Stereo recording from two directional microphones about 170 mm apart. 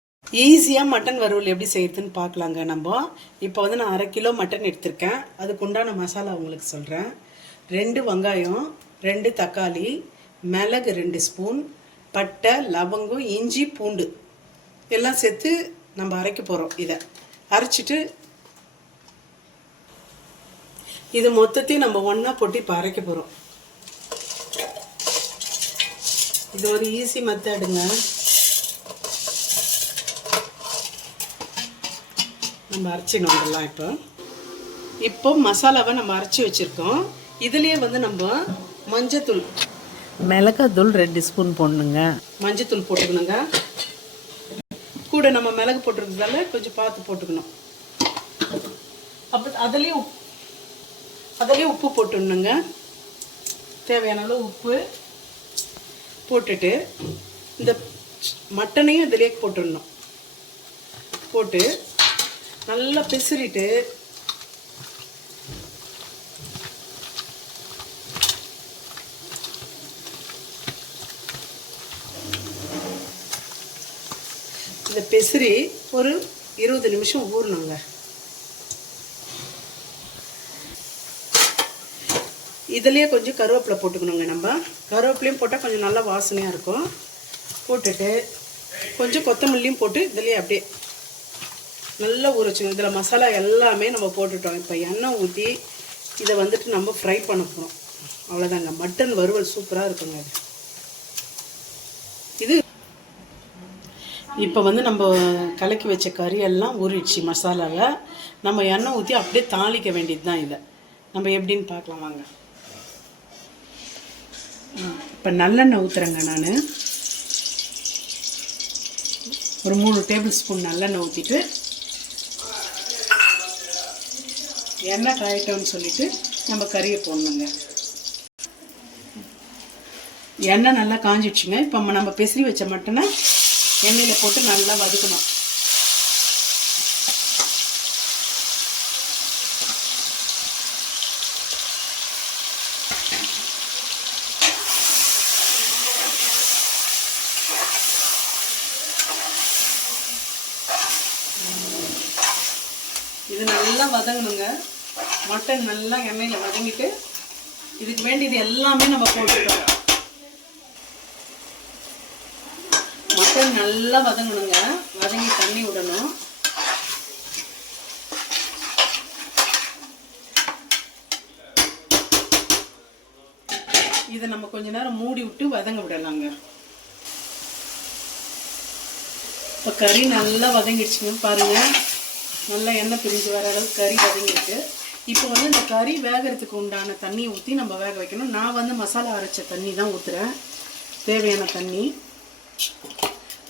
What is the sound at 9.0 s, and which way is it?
Speech, 55° right (ahead or behind).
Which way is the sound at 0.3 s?
45° right (ahead or behind).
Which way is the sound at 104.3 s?
30° right (ahead or behind).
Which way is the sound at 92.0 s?
65° right (ahead or behind).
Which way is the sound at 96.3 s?
55° right (ahead or behind).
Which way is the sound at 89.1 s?
55° right (ahead or behind).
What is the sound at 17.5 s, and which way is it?
Speech, 60° right (ahead or behind).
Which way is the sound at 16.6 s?
35° right (ahead or behind).